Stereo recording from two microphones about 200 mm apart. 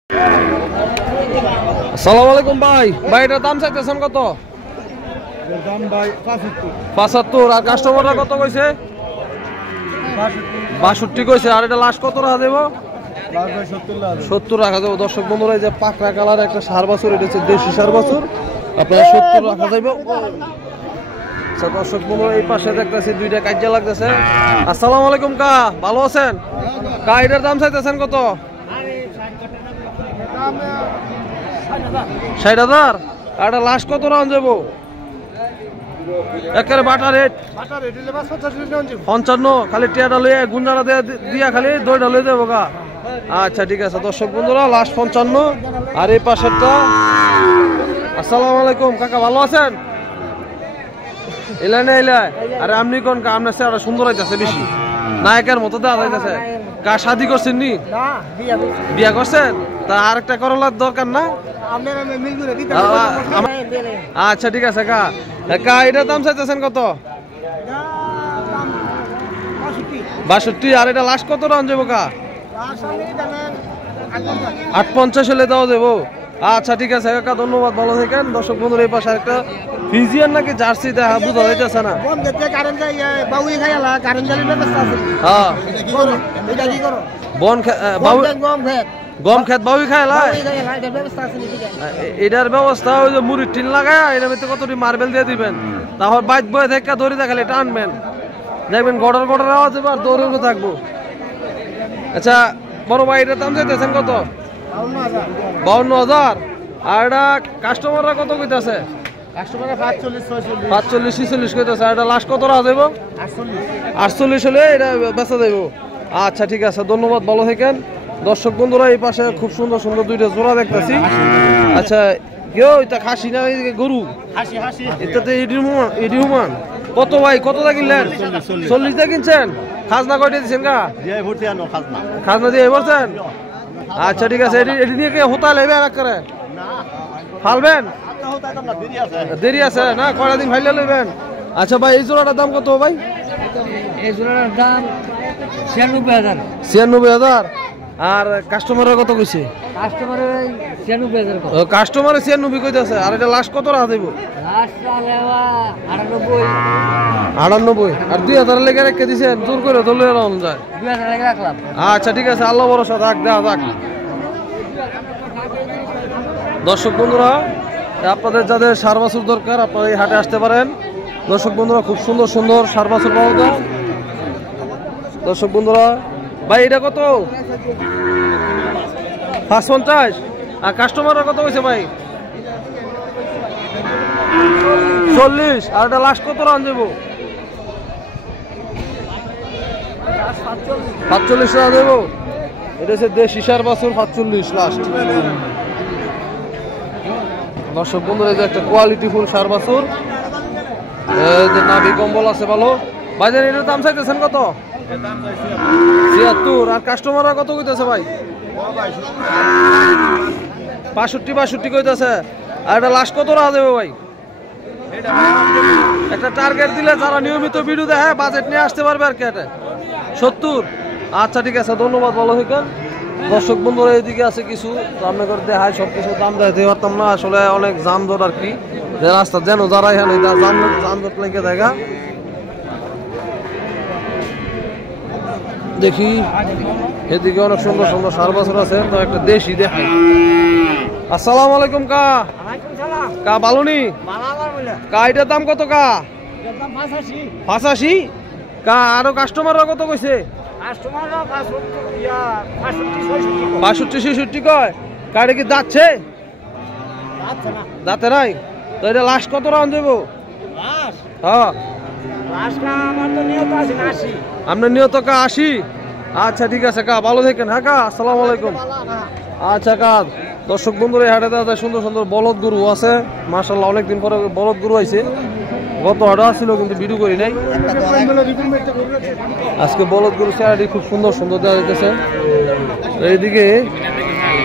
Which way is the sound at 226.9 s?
5° right (ahead or behind).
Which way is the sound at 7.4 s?
20° right (ahead or behind).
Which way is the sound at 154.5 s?
40° right (ahead or behind).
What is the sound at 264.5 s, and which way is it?
A man's voice, centre (ahead or behind).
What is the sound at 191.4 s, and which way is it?
Speech, 15° left (ahead or behind).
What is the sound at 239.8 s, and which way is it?
Moo, 50° right (ahead or behind).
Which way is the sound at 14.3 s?
5° left (ahead or behind).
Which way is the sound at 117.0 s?
10° right (ahead or behind).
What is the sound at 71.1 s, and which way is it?
A man's voice, centre (ahead or behind).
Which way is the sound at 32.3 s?
5° left (ahead or behind).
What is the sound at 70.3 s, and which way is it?
A man's voice, centre (ahead or behind).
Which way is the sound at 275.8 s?
10° right (ahead or behind).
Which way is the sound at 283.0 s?
10° right (ahead or behind).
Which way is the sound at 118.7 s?
10° left (ahead or behind).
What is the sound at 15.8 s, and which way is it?
Speech, 20° right (ahead or behind).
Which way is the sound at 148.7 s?
45° right (ahead or behind).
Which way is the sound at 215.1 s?
20° left (ahead or behind).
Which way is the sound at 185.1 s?
10° left (ahead or behind).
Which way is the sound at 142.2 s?
25° left (ahead or behind).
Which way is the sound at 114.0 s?
Centre (ahead or behind).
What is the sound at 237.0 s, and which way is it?
Speech, 20° left (ahead or behind).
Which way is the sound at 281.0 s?
15° right (ahead or behind).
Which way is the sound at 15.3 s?
10° right (ahead or behind).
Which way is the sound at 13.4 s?
20° right (ahead or behind).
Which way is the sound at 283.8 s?
50° right (ahead or behind).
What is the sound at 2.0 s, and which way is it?
Speech, 5° right (ahead or behind).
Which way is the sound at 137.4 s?
10° right (ahead or behind).